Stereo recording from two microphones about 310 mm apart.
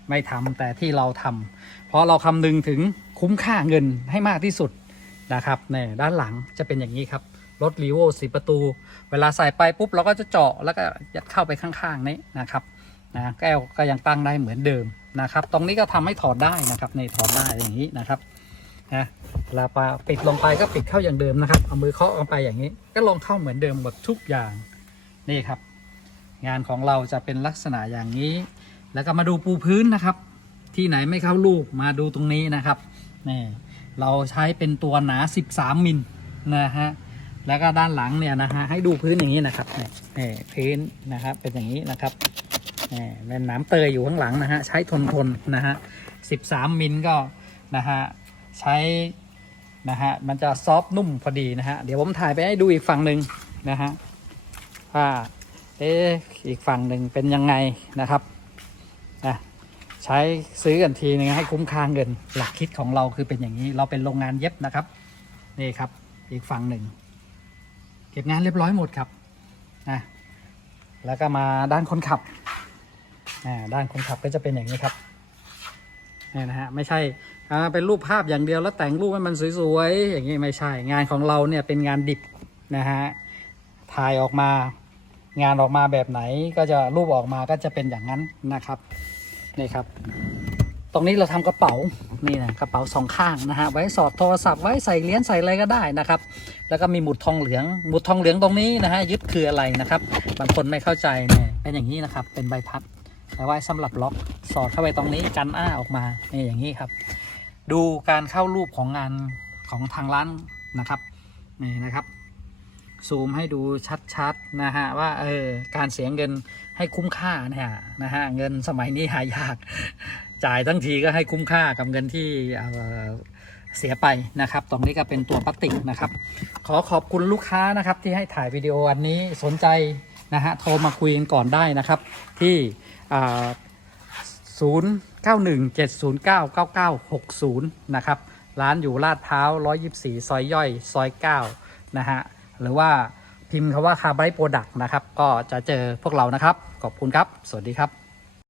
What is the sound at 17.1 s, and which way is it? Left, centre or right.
Speech, centre.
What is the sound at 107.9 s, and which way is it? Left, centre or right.
Speech, centre.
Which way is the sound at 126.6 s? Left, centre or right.
Centre.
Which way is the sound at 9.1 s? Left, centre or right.
Centre.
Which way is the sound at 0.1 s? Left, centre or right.
Centre.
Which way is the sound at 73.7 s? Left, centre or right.
Centre.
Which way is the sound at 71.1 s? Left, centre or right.
Centre.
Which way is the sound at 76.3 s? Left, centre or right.
Centre.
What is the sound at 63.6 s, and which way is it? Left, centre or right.
Speech, centre.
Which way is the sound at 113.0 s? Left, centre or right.
Centre.